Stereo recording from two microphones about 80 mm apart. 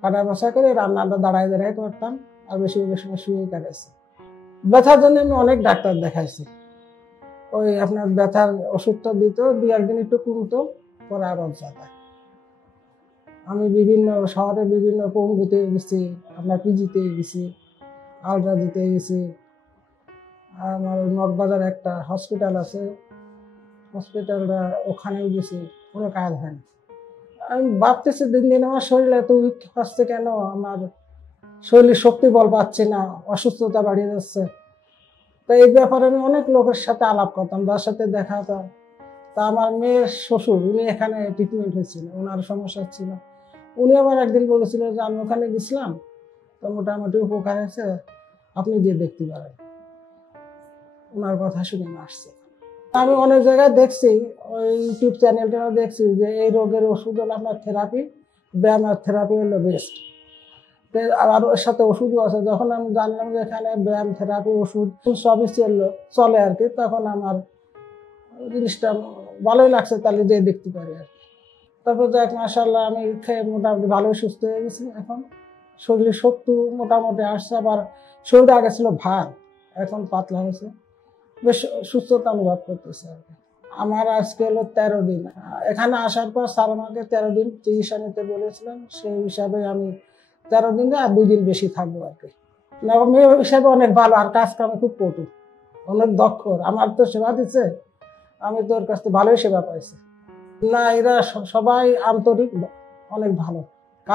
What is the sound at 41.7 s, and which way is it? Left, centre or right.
Speech, centre.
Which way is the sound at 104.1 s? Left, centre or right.
Centre.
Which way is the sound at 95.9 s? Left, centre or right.
Centre.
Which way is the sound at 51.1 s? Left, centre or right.
Centre.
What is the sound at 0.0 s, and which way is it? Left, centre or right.
A man's voice, centre.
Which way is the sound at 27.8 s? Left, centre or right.
Centre.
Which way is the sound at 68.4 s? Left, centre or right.
Centre.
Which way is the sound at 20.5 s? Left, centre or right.
Centre.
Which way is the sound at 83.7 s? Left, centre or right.
Centre.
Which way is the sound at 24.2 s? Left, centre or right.
Centre.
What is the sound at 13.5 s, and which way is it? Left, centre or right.
A man's voice, centre.